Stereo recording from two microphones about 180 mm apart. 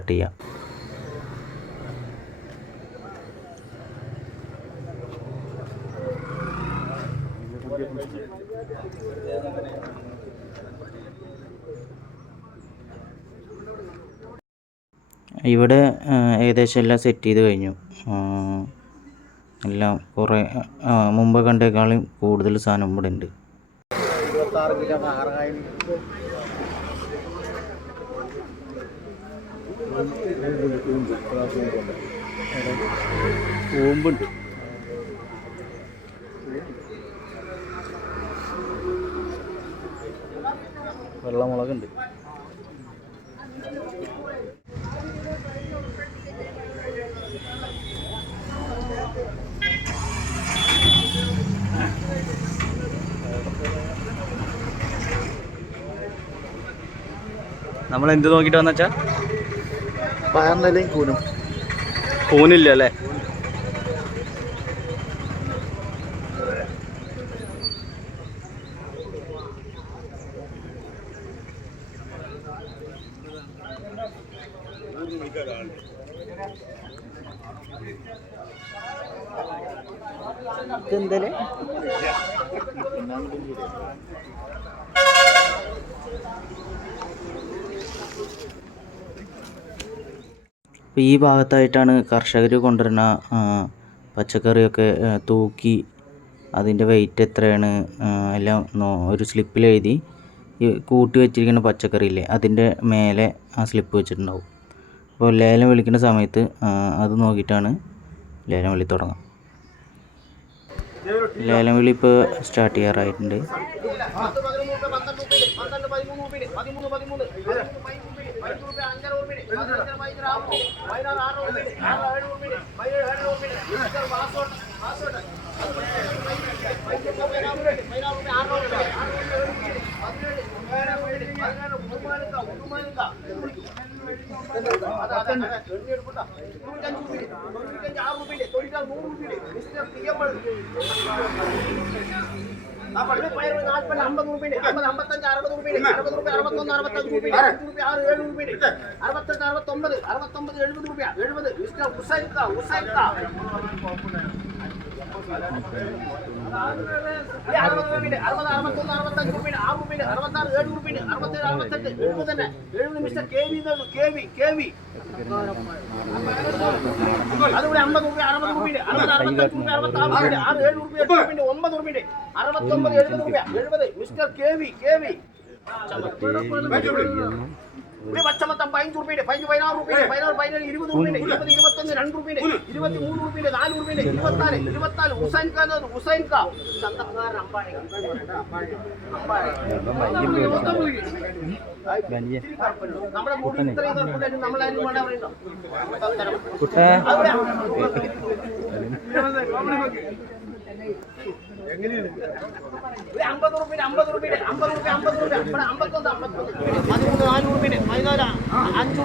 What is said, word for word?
ചെയ്യാം. ഇവിടെ ഏകദേശം എല്ലാം സെറ്റ് ചെയ്ത് കഴിഞ്ഞു. എല്ലാം കുറേ മുമ്പ് കണ്ടേക്കാളും കൂടുതൽ സാധനം ഇവിടെ ഉണ്ട്. ഓമ്പുണ്ട്. വെള്ളമുളകുണ്ട്. നമ്മൾ എന്ത് നോക്കിയിട്ട് വന്നു വെച്ചാൽ പയറിനെല്ലാം കൂനും കൂനില്ല അല്ലേ? ഇതെന്തല്ലേ അപ്പോൾ ഈ ഭാഗത്തായിട്ടാണ് കർഷകർ കൊണ്ടുവരുന്ന പച്ചക്കറിയൊക്കെ തൂക്കി അതിൻ്റെ വെയിറ്റ് എത്രയാണ് എല്ലാം ഒരു സ്ലിപ്പിൽ എഴുതി ഈ കൂട്ടി വെച്ചിരിക്കുന്ന പച്ചക്കറിയില്ലേ അതിൻ്റെ മേലെ ആ സ്ലിപ്പ് വെച്ചിട്ടുണ്ടാവും. അപ്പോൾ ലേലം വിളിക്കുന്ന സമയത്ത് അത് നോക്കിയിട്ടാണ് ലേലം വിളി തുടങ്ങുക. ലേലം വിളി ഇപ്പോൾ സ്റ്റാർട്ട് ചെയ്യാറായിട്ടുണ്ട്. അമ്പത് രൂപയുടെ അമ്പത് അമ്പത്തഞ്ച് അറുപത് രൂപയുടെ അറുപത് രൂപ അറുപത്തൊന്ന് അറുപത്തഞ്ച് രൂപയുടെ അറുപത് രൂപ ആറ് ഏഴ് രൂപയുടെ അറുപത്തെട്ട് അറുപത്തൊമ്പത് അറുപത്തൊമ്പത് എഴുപത് രൂപ എഴുപത് മിസ്റ്റർ ഉസൈത്ത ഉസൈത്ത അറുപത് രൂപയുടെ അറുപത് അറുപത്തൊന്ന് അറുപത്തഞ്ച് രൂപയുടെ ആറ് രൂപയുടെ അറുപത്താറ് ഏഴ് രൂപയുടെ അറുപത്തേഴ് അറുപത്തെട്ട് എഴുപത് തന്നെ എഴുപത് mister K V K V K V അതുപോലെ അമ്പത് രൂപ അറുപത് രൂപയുടെ അറുപത് അറുപത്തഞ്ച് രൂപ അറുപത്താറ് രൂപയുടെ ആറ് ഏഴ് രൂപ എട്ട് രൂപയുടെ ഒമ്പത് രൂപയുടെ അറുപത്തൊമ്പത് എഴുപത് രൂപ എഴുപത് mister K V K V പച്ചമത്തം പതിനഞ്ച് രൂപയുടെ പതിനഞ്ച് പതിനാറ് രൂപയുടെ പതിനാറ് പതിനേഴ് ഇരുപത് രൂപയുടെ ഇരുപത് ഇരുപത്തൊന്ന് രണ്ട് രൂപയുടെ ഇരുപത്തി മൂന്ന് രൂപയുടെ നാല് രൂപയുടെ ഇരുപത്തിനാല് ഇരുപത്തിനാല് ഹുസൈൻ ഖാൻ ഹുസൈൻ ഖാൻ ചന്തക്കാരൻ അമ്പാടി നമ്മുടെ മൂന്ന് ഇത്രയും നമ്മളാരും വേണ്ട പറയുന്നുണ്ടോ അമ്പത് രൂപ അമ്പത് രൂപയുടെ അമ്പത് രൂപ അമ്പത് രൂപ അമ്പത്തൊന്ന് അമ്പത്തൊന്ന് പതിമൂന്ന് നാല് രൂപയുടെ പതിനാല് അഞ്ച്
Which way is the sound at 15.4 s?
35° left (ahead or behind).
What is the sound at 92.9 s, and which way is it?
Speech, 35° left (ahead or behind).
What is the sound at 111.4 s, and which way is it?
Speech, 35° left (ahead or behind).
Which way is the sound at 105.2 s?
35° left (ahead or behind).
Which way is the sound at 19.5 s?
35° left (ahead or behind).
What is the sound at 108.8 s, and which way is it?
Speech, 35° left (ahead or behind).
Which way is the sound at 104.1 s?
50° left (ahead or behind).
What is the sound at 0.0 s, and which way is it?
Speech, 35° left (ahead or behind).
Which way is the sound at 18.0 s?
30° left (ahead or behind).